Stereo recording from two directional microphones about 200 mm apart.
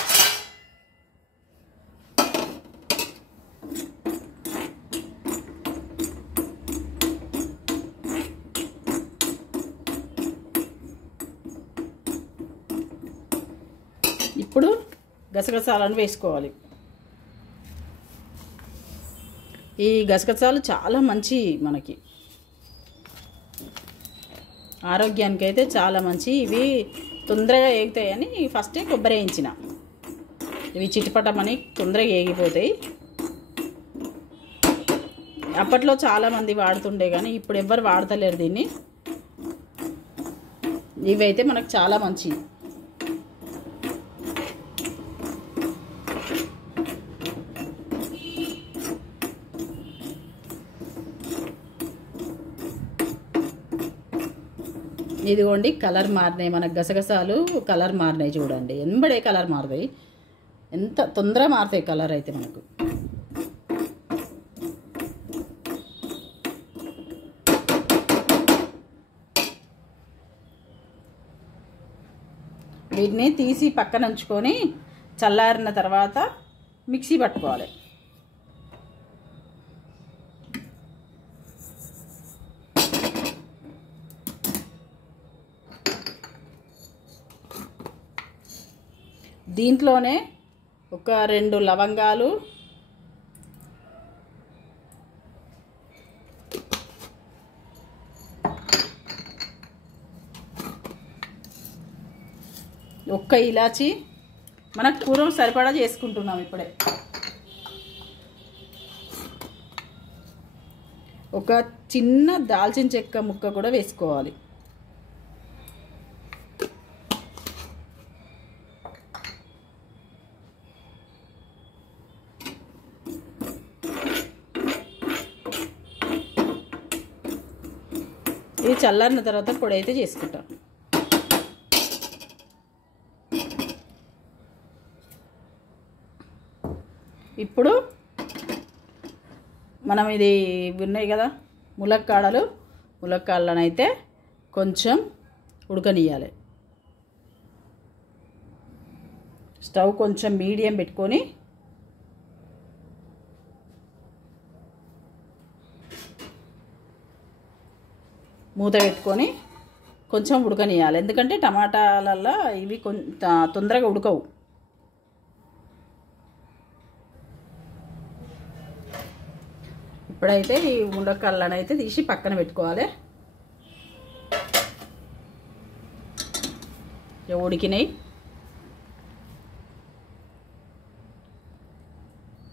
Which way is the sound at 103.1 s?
25° left (ahead or behind).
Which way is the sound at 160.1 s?
20° left (ahead or behind).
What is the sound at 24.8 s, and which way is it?
A woman's voice, 35° left (ahead or behind).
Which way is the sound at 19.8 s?
35° left (ahead or behind).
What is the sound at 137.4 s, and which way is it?
Speech, 5° left (ahead or behind).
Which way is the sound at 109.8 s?
25° left (ahead or behind).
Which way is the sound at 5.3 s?
Centre (ahead or behind).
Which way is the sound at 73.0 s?
20° left (ahead or behind).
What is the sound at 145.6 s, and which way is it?
Speech, 35° left (ahead or behind).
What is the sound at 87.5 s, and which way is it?
Scissors, 30° left (ahead or behind).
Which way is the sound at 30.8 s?
35° left (ahead or behind).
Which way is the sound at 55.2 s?
35° right (ahead or behind).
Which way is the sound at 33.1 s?
Centre (ahead or behind).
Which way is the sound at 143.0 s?
5° left (ahead or behind).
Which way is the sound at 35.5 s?
40° left (ahead or behind).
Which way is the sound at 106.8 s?
55° left (ahead or behind).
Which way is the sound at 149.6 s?
15° right (ahead or behind).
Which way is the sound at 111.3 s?
35° left (ahead or behind).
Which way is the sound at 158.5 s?
Centre (ahead or behind).